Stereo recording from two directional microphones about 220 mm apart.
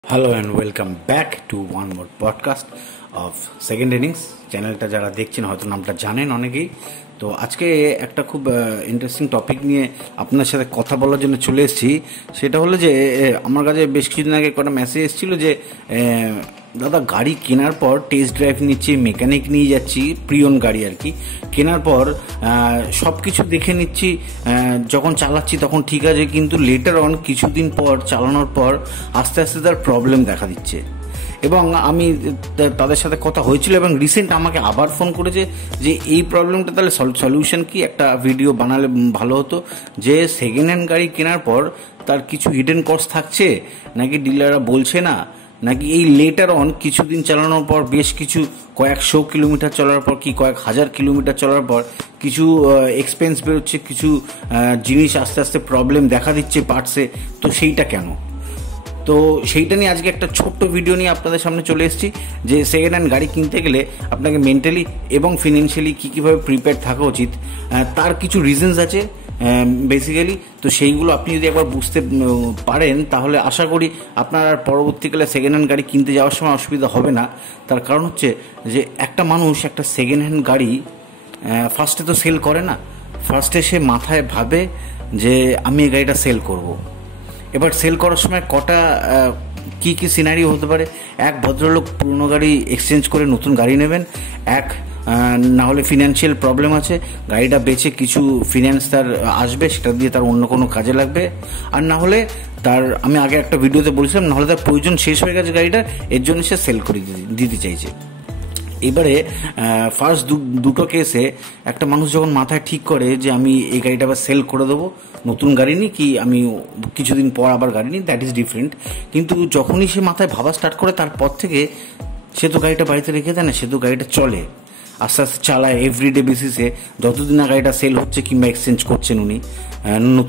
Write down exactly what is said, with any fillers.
Hello and welcome back to one more podcast of second innings চ্যানেলটা যারা দেখছেন হয়তো নামটা জানেন অনেকেই। তো আজকে একটা খুব ইন্টারেস্টিং টপিক নিয়ে আপনার সাথে কথা বলার জন্য চলে এসেছি। সেটা হলো যে আমার কাছে বেশ কিছুদিন আগে একটা মেসেজ এসেছিলো যে দাদা গাড়ি কেনার পর টেস্ট ড্রাইভ নিচ্ছি, মেকানিক নিয়ে যাচ্ছি, প্রিয়ন গাড়ি আর কি, কেনার পর সব কিছু দেখে নিচ্ছি, যখন চালাচ্ছি তখন ঠিক আছে, কিন্তু লেটার অন কিছুদিন পর চালানোর পর আস্তে আস্তে তার প্রবলেম দেখা দিচ্ছে। এবং আমি তাদের সাথে কথা হয়েছিল এবং রিসেন্ট আমাকে আবার ফোন করেছে যে এই প্রবলেমটা তাহলে সলিউশন কি, একটা ভিডিও বানালে ভালো হতো, যে সেকেন্ড হ্যান্ড গাড়ি কেনার পর তার কিছু হিডেন কস্ট থাকছে নাকি ডিলাররা বলছে না, নাকি এই লেটার অন কিছুদিন চালানোর পর বেশ কিছু কয়েকশো কিলোমিটার চলার পর কি কয়েক হাজার কিলোমিটার চলার পর কিছু এক্সপেন্স বেরোচ্ছে, কিছু জিনিস আস্তে আস্তে প্রবলেম দেখা দিচ্ছে পার্টসে, তো সেইটা কেন? তো সেইটা নিয়ে আজকে একটা ছোট্ট ভিডিও নিয়ে আপনাদের সামনে চলে এসেছি যে সেকেন্ড হ্যান্ড গাড়ি কিনতে গেলে আপনাকে মেন্টালি এবং ফিনান্সিয়ালি কী কীভাবে প্রিপেয়ার থাকা উচিত, তার কিছু রিজনস আছে বেসিক্যালি। তো সেইগুলো আপনি যদি একবার বুঝতে পারেন তাহলে আশা করি আপনার আর পরবর্তীকালে সেকেন্ড হ্যান্ড গাড়ি কিনতে যাওয়ার সময় অসুবিধা হবে না। তার কারণ হচ্ছে যে একটা মানুষ একটা সেকেন্ড হ্যান্ড গাড়ি ফার্স্টে তো সেল করে না, ফার্স্টে সে মাথায় ভাবে যে আমি এই গাড়িটা সেল করব। এবার সেল করার সময় কটা কী কী সিনারিও হতে পারে, এক ভদ্রলোক পুরনো গাড়ি এক্সচেঞ্জ করে নতুন গাড়ি নেবেন, এক না হলে ফিনান্সিয়াল প্রবলেম আছে, গাড়িটা বেচে কিছু ফিনান্স তার আসবে, সেটা দিয়ে তার অন্য কোনো কাজে লাগবে, আর না হলে তার, আমি আগে একটা ভিডিওতে বলছিলাম, না হলে তার প্রয়োজন শেষ হয়ে গেছে গাড়িটা, এর জন্য সে সেল করে দিতে চাইছে। এবারে ফার্স্ট দুটো কেসে একটা মানুষ যখন মাথায় ঠিক করে যে আমি এই গাড়িটা আবার সেল করে দেবো, নতুন গাড়ি নিই কি আমি কিছুদিন পর আবার গাড়ি নিই, দ্যাট ইজ ডিফারেন্ট। কিন্তু যখনই সে মাথায় ভাবা স্টার্ট করে তারপর থেকে সে তো গাড়িটা বাড়িতে রেখে দেয় না, সে তো গাড়িটা চলে, আস্তে আস্তে চালায় এভরিডে বেসিসে, যতদিন না গাড়িটা সেল হচ্ছে কিংবা এক্সচেঞ্জ করছেন উনি, নতুন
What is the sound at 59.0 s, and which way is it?
A man's voice, 45° right (ahead or behind).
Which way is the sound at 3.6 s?
40° right (ahead or behind).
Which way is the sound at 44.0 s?
45° right (ahead or behind).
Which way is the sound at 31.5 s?
45° right (ahead or behind).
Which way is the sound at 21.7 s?
35° right (ahead or behind).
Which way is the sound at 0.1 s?
40° right (ahead or behind).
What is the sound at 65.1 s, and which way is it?
A man's voice, 45° right (ahead or behind).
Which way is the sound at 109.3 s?
40° right (ahead or behind).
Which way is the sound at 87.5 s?
45° right (ahead or behind).